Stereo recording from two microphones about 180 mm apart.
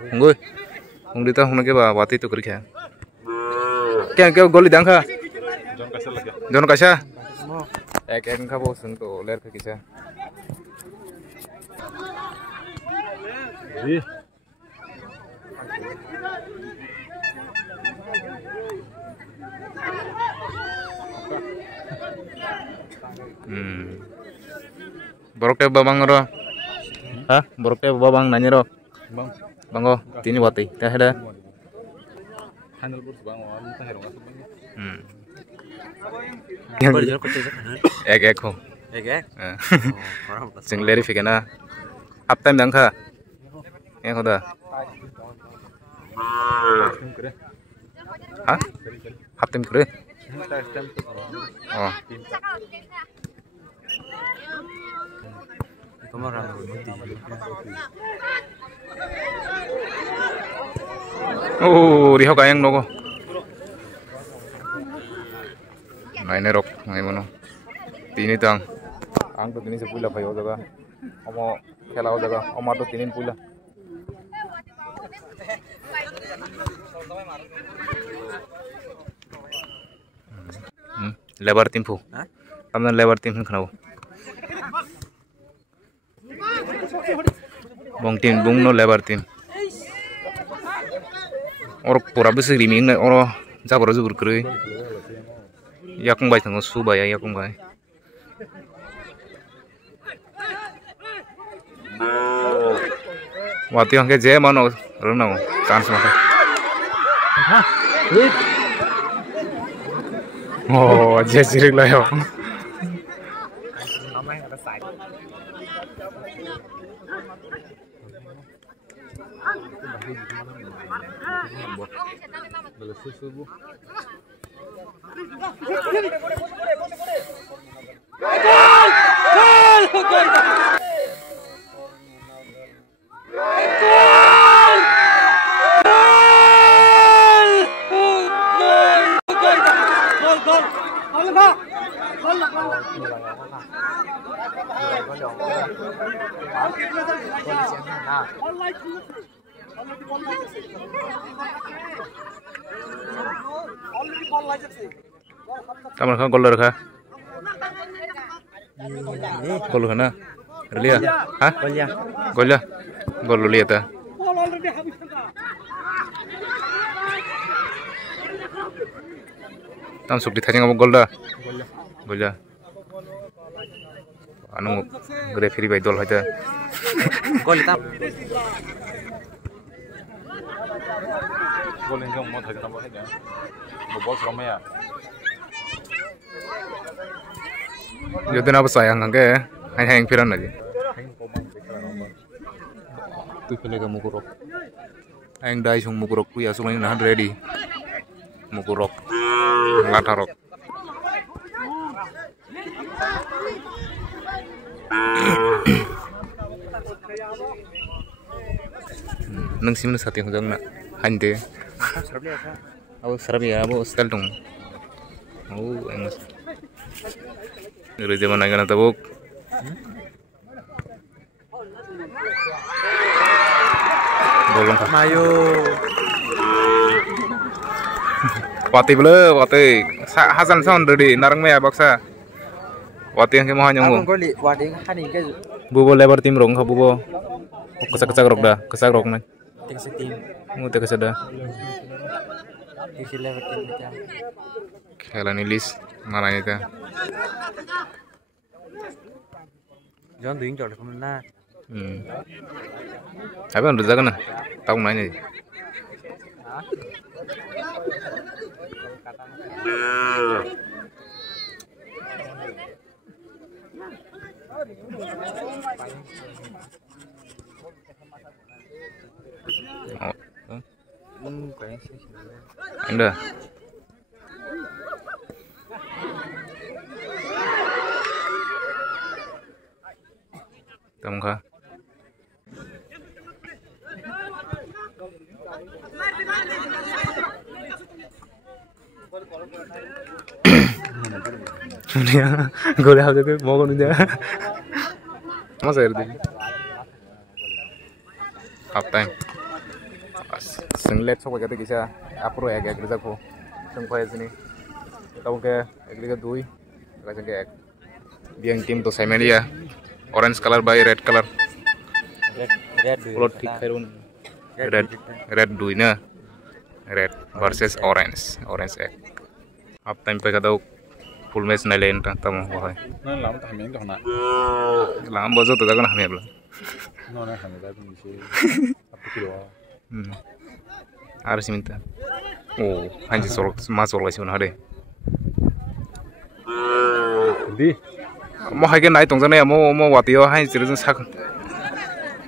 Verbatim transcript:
Ngui, ung dita hung nake ba wati tu kuri kya. Kya kya goli dangka? Jon kasha lagi. Jon kasha? Ek ek ngka bo sun to ler ke kisah. Ji. Hmm. Borok te babang ro. Hah? Borok te babang nanya ro. Bang. Bango, tini wati, dah ada. Handle burs bang, awal kita herong asal bang. Hmm. Yang kau cakap kan? Ek ek ho. Ek ek. Singleri fikirna. Half time dangka. Yang kau dah. Hah? Half time kure? Oh. Kemarin oh, riho kayang nogo. Main erok, main mana? Tini tang, ang tu tini sepula payo jaga. Omo खेला jaga, omo tu tinin pula. Hmm, lebar timpu. Kamu lebar timpu kenapa? Bong tim, bong no lebar tim. Orang pura besar riming na orang jabar jubur kerui. Yakung baik tengok suba ya yakung baik. Wati angke je mana renau chance mata. Oh, je sirik lah yo. Kamu kan gol lorka? Gol kana? Relia? Hah? Golya. Golya. Gol lihat ta. Tam sukti thani kamu gol dah. Golya. Golya. Anu referee by dol hoyto gol ta gol engkau mau thajna ba heda bol romaya jodina ba sayang angke hai hang firan naji tu pele ka mukurok ang dai sung mukurok tu ya sumai nah ready mukurok latarok nang simna sati hojang na hande au sarbiya abo stal tung au engas reje mana gana tabuk bolong mayo pati bele pati hasan sound ready narang me baksa wati yang kemah nyong goli wati hani ke bubo lebar tim rong ha bubo kesak-kesak rok dah kesak rok na kesak tim mu te kesada kisi lebar tim kita khala nilis marane ta jon duing jor kom na hmm apa ndu jaga na tau na ni Anda Tamka Dunia Gole hal itu mau kan dia Masa air tadi Half time Singlet sok kita kisah apro ya kayak gitu aku sampai sini tahu ke agak dui macam kayak dia yang tim tuh saya media orange color by red color red red dui red red dui na red versus orange orange egg half time pe kata full match na lain ta tamu wahai na lam ta hameng dong na lam bozo to jaga na hameng bla no na hameng da tu sih apa kilo hmm harus minta oh hanya sorok masuk lagi mana ada di mau hai ke naik tong sana ya mau mau wati oh hai cerita sak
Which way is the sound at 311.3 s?
60° right (ahead or behind).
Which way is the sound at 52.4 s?
60° right (ahead or behind).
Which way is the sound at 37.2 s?
10° left (ahead or behind).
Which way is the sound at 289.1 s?
65° left (ahead or behind).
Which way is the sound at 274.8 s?
5° left (ahead or behind).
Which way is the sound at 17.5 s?
60° right (ahead or behind).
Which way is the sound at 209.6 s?
15° right (ahead or behind).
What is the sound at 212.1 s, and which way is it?
Speech, 35° right (ahead or behind).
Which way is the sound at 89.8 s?
40° left (ahead or behind).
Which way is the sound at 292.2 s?
20° left (ahead or behind).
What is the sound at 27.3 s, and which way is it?
Speech, 45° left (ahead or behind).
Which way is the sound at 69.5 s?
20° left (ahead or behind).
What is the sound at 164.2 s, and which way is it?
A man's voice, 65° left (ahead or behind).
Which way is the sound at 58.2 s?
5° right (ahead or behind).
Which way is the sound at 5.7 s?
75° left (ahead or behind).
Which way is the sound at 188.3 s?
Centre (ahead or behind).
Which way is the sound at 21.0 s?
40° right (ahead or behind).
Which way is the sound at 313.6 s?
30° left (ahead or behind).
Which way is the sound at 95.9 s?
Centre (ahead or behind).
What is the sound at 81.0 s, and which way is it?
Speech, 10° left (ahead or behind).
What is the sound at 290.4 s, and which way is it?
Throat clearing, 5° left (ahead or behind).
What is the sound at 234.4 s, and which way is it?
Speech, 55° right (ahead or behind).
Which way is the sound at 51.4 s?
5° left (ahead or behind).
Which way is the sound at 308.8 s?
30° left (ahead or behind).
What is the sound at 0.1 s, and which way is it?
A man's voice, 20° right (ahead or behind).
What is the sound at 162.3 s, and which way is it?
Speech, centre (ahead or behind).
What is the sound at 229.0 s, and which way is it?
Speech, 15° right (ahead or behind).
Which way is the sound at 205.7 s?
5° left (ahead or behind).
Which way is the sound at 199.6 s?
5° left (ahead or behind).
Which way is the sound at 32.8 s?
60° left (ahead or behind).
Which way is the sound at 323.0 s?
85° left.